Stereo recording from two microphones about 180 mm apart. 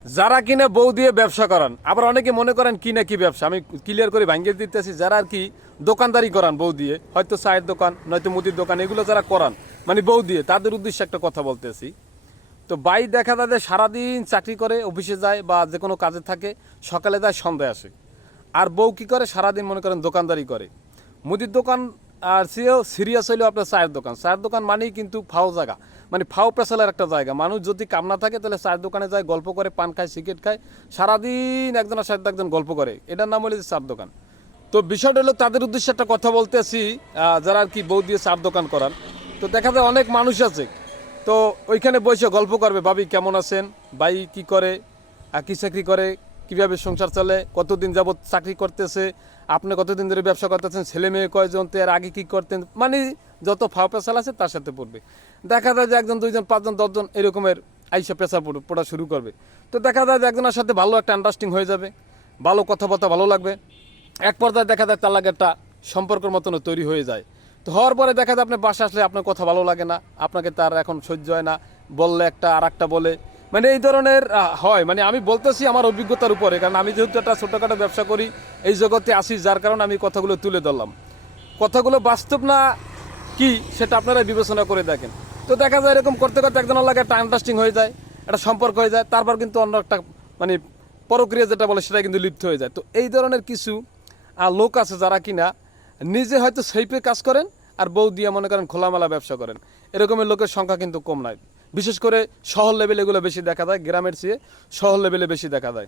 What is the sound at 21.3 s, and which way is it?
A man's voice, 15° right (ahead or behind).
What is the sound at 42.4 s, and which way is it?
Speech, 20° right (ahead or behind).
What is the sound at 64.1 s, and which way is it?
A man's voice, 20° right (ahead or behind).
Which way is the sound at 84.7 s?
20° right (ahead or behind).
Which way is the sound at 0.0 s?
15° right (ahead or behind).